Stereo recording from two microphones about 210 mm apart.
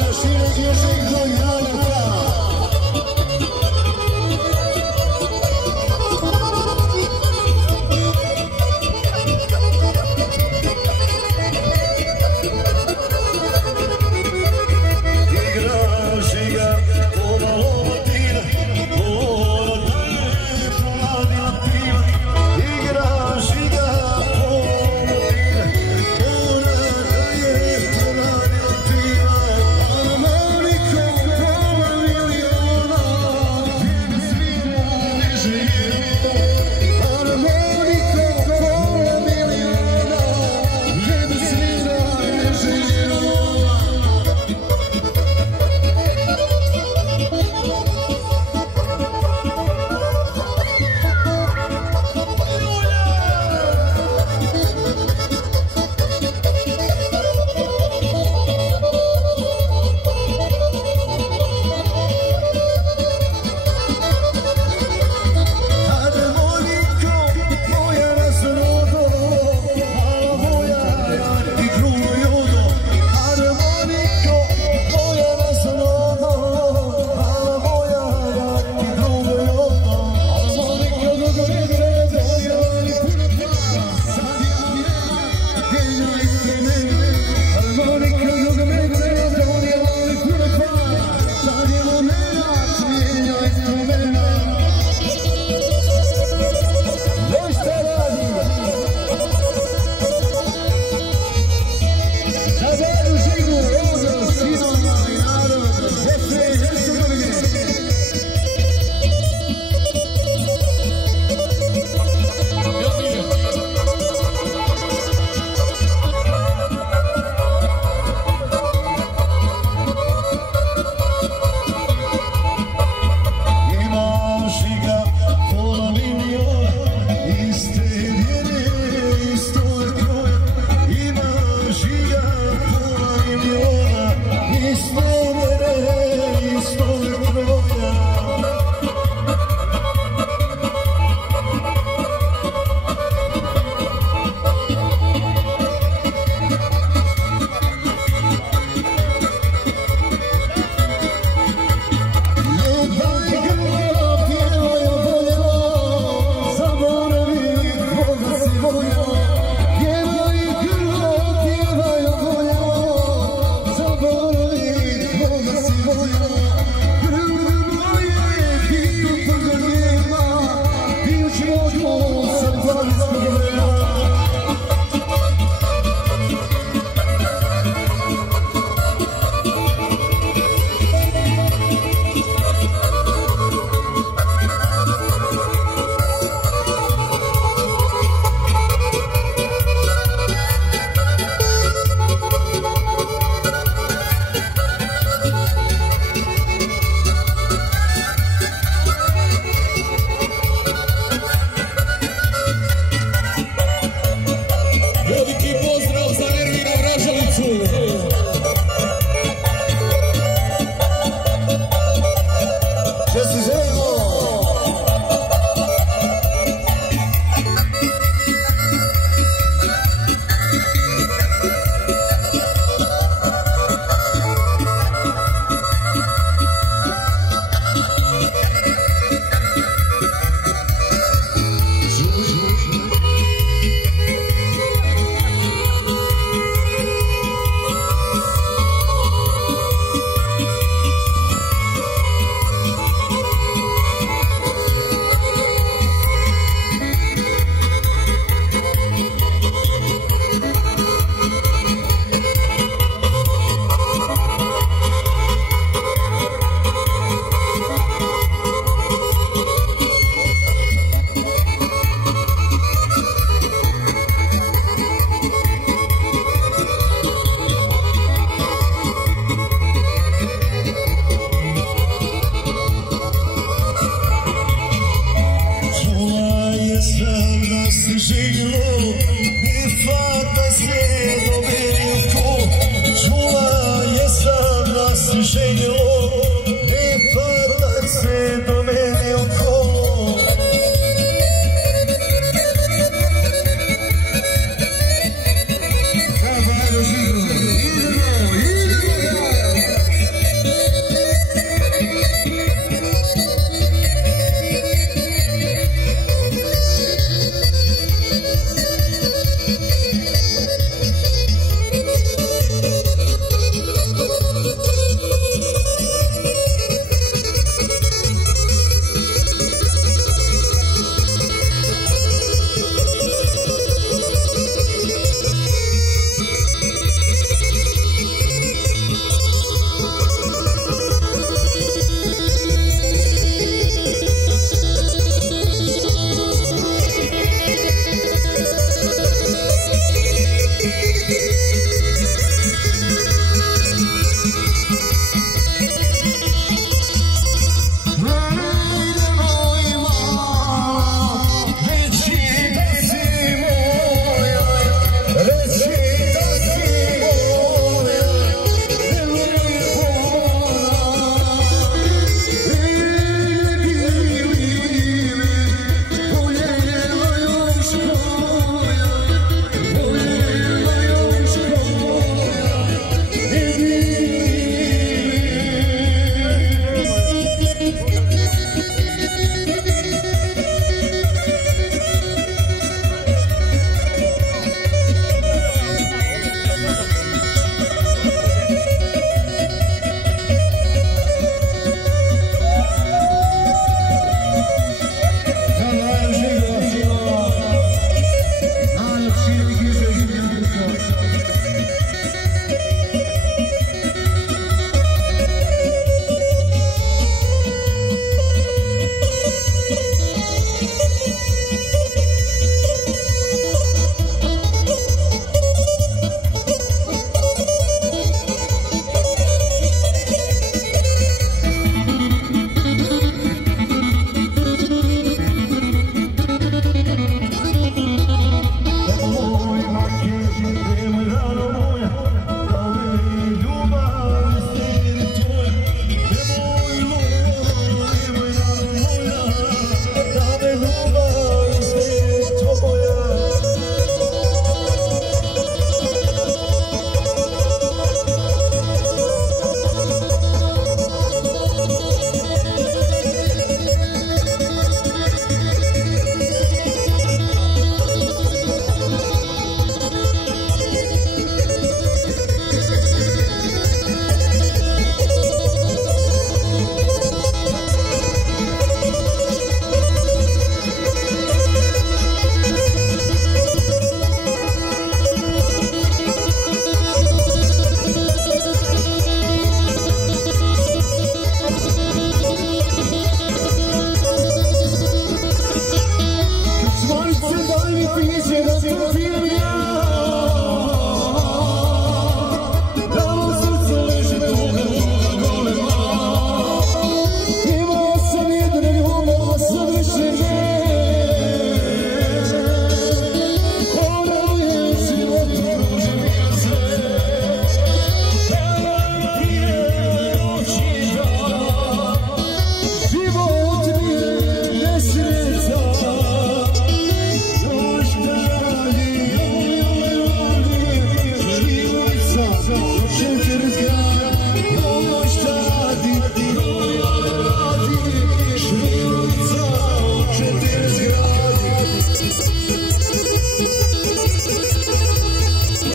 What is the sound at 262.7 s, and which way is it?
Music, 55° left (ahead or behind).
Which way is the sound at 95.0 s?
25° right (ahead or behind).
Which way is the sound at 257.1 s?
5° right (ahead or behind).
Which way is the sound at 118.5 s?
15° left (ahead or behind).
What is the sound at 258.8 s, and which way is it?
Music, 20° left (ahead or behind).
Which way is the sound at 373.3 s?
45° right (ahead or behind).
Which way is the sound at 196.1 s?
40° right (ahead or behind).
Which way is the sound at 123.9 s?
5° right (ahead or behind).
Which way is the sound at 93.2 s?
50° right (ahead or behind).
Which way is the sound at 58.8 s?
25° right (ahead or behind).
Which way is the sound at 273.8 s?
25° right (ahead or behind).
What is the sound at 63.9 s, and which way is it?
Music, 50° right (ahead or behind).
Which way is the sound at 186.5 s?
20° left (ahead or behind).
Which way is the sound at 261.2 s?
45° left (ahead or behind).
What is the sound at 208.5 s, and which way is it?
Music, 15° left (ahead or behind).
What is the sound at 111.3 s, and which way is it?
Music, 15° right (ahead or behind).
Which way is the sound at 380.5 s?
55° right (ahead or behind).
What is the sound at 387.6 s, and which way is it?
Music, 55° right (ahead or behind).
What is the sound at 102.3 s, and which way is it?
Music, 40° right (ahead or behind).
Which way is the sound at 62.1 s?
35° right (ahead or behind).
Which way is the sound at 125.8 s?
25° right (ahead or behind).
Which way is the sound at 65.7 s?
60° right (ahead or behind).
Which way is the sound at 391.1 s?
55° right (ahead or behind).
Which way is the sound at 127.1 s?
40° right (ahead or behind).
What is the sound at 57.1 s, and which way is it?
Music, 40° right (ahead or behind).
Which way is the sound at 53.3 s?
40° right (ahead or behind).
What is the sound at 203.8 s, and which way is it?
Music, 25° left (ahead or behind).